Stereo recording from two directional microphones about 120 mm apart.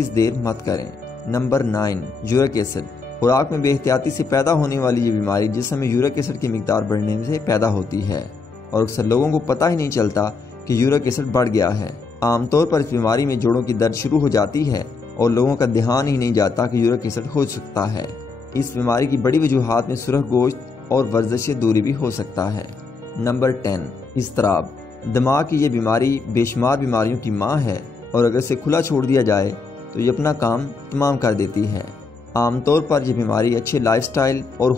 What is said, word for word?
देर मत करें। Number nine, uric acid. खुराक में बेहतियाती से पैदा होने वाली ये बीमारी जिस्म में यूरिक एसिड की मिकदार बढ़ने से पैदा होती है और अक्सर लोगों को पता ही नहीं चलता कि यूरिक एसिड बढ़ गया है। आमतौर पर इस बीमारी में जोड़ों की दर्द शुरू हो जाती है और लोगों का ध्यान ही नहीं जाता कि यूरिक एसिड हो सकता है। इस बीमारी की बड़ी वजूहात में सुरख गोश्त और वर्जिश से दूरी भी हो सकता है। Number ten, इज़्तिराब। दिमाग की ये बीमारी बेशुमार बीमारियों की माँ है और अगर इसे खुला छोड़ दिया जाए तो ये अपना काम तमाम कर देती है। आमतौर पर यह बीमारी अच्छे लाइफस्टाइल और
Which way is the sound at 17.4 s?
25° left (ahead or behind).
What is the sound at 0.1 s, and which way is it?
Speech, 25° left (ahead or behind).